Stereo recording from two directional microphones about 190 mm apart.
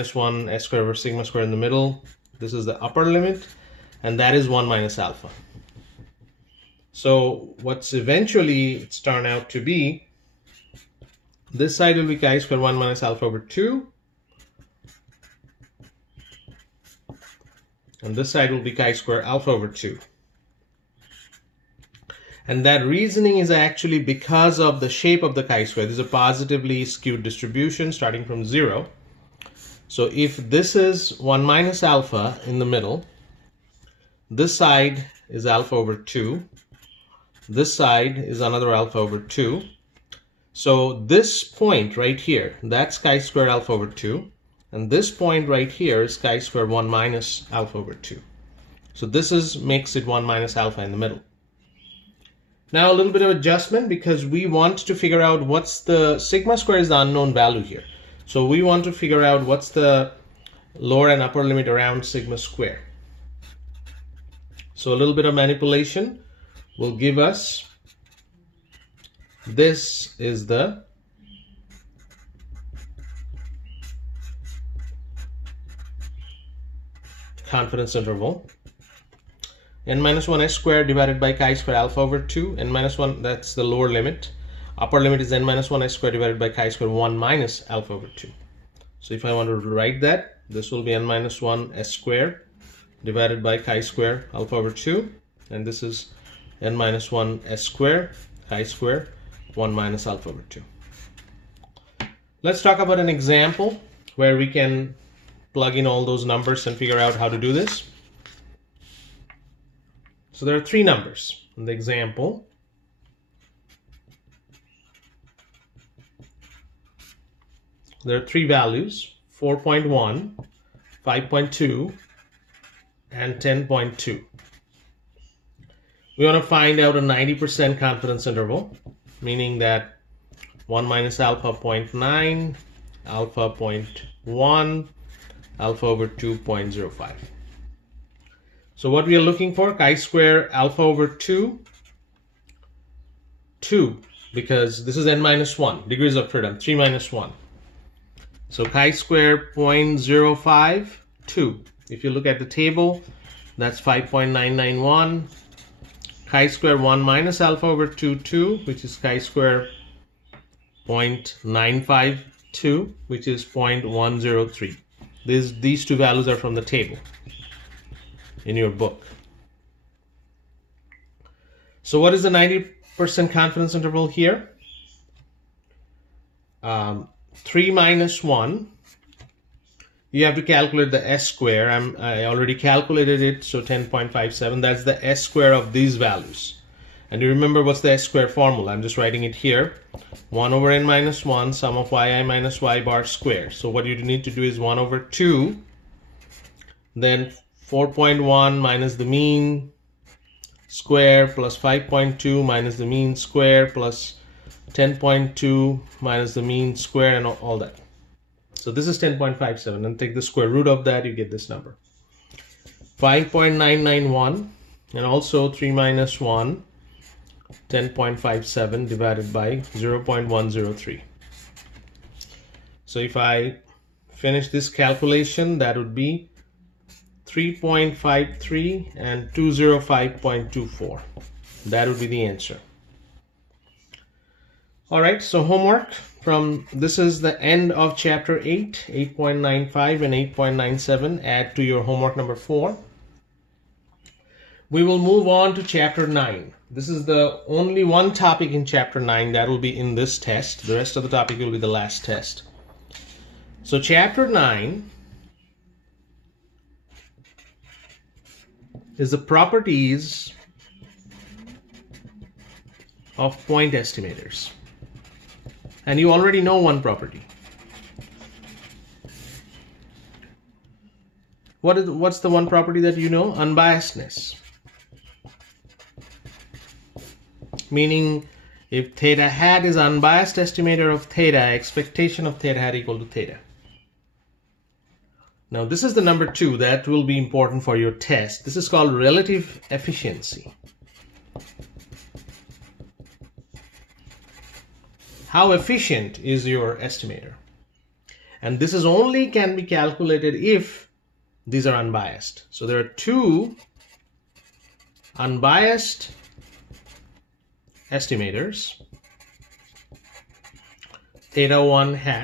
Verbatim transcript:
minus one S square over sigma square in the middle. This is the upper limit, and that is one minus alpha. So what's eventually it's turned out to be, this side will be chi square one minus alpha over two, and this side will be chi square alpha over two. And that reasoning is actually because of the shape of the chi-square. This is a positively skewed distribution starting from zero. So if this is one minus alpha in the middle, this side is alpha over two, this side is another alpha over two. So this point right here, that's chi-square alpha over two, and this point right here is chi-square one minus alpha over two. So this is makes it one minus alpha in the middle. Now a little bit of adjustment, because we want to figure out what's the sigma square is the unknown value here. So we want to figure out what's the lower and upper limit around sigma square. So a little bit of manipulation will give us, this is the confidence interval. N minus one S squared divided by chi square alpha over two, n minus one, that's the lower limit. Upper limit is n minus one S squared divided by chi square one minus alpha over two. So if I want to write that, this will be n minus one S squared divided by chi square alpha over two, and this is n minus one S squared chi square one minus alpha over two. Let's talk about an example where we can plug in all those numbers and figure out how to do this. So there are three numbers in the example. There are three values, four point one, five point two, and ten point two. We want to find out a ninety percent confidence interval, meaning that one minus alpha zero point nine, alpha zero point one, alpha over two point zero five. So what we are looking for, chi square alpha over two, two, because this is n minus one, degrees of freedom, three minus one. So chi square zero point zero five, two. If you look at the table, that's five point nine nine one. Chi square one minus alpha over two, two, which is chi square zero point nine five two, which is zero point one zero three. These, these two values are from the table in your book. So what is the ninety percent confidence interval here? Um, three minus one. You have to calculate the S square. I'm, I already calculated it, so ten point five seven. That's the S square of these values. And you remember what's the S square formula? I'm just writing it here. one over n minus one, sum of yi minus y bar square. So what you need to do is one over two, then four point one minus the mean square plus five point two minus the mean square plus ten point two minus the mean square and all that. So this is ten point five seven, and take the square root of that, you get this number. five point nine nine one, and also three minus one, ten point five seven divided by zero point one zero three. So if I finish this calculation, that would be three point five three and two hundred five point two four. That would be the answer. All right, so homework from this is the end of chapter eight, eight point nine five and eight point nine seven. Add to your homework number four. We will move on to chapter nine. This is the only one topic in chapter nine that will be in this test. The rest of the topic will be the last test. So chapter nine is the properties of point estimators. And you already know one property. What is what's the one property that you know? Unbiasedness. Meaning if theta hat is unbiased estimator of theta, expectation of theta hat equal to theta. Now this is the number two that will be important for your test. This is called relative efficiency. How efficient is your estimator? And this is only can be calculated if these are unbiased. So there are two unbiased estimators, theta one hat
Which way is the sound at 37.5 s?
35° left (ahead or behind).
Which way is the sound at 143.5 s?
45° left (ahead or behind).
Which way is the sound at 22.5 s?
40° left (ahead or behind).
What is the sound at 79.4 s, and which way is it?
Speech, 35° left (ahead or behind).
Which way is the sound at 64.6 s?
40° left (ahead or behind).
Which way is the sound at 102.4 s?
35° left (ahead or behind).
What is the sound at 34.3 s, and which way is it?
Speech, 35° left (ahead or behind).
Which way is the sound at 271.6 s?
50° left (ahead or behind).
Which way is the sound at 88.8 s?
40° left (ahead or behind).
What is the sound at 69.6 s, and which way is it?
Speech, 40° left (ahead or behind).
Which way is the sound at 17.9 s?
40° left (ahead or behind).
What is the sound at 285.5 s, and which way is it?
Speech, 45° left (ahead or behind).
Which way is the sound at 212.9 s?
40° left (ahead or behind).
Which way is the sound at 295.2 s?
45° left (ahead or behind).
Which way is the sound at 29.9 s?
35° left (ahead or behind).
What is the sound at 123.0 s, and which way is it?
Speech, 45° left (ahead or behind).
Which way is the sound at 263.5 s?
50° left (ahead or behind).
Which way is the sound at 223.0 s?
40° left (ahead or behind).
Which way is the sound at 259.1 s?
50° left (ahead or behind).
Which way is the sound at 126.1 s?
45° left (ahead or behind).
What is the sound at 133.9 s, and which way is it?
Speech, 45° left (ahead or behind).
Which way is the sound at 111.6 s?
45° left (ahead or behind).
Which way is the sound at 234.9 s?
45° left (ahead or behind).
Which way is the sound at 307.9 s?
45° left (ahead or behind).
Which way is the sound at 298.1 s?
45° left (ahead or behind).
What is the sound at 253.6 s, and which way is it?
Speech, 40° left (ahead or behind).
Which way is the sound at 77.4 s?
40° left (ahead or behind).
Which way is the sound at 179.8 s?
45° left (ahead or behind).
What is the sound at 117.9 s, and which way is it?
Speech, 50° left (ahead or behind).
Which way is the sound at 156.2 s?
45° left (ahead or behind).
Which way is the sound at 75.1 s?
10° left (ahead or behind).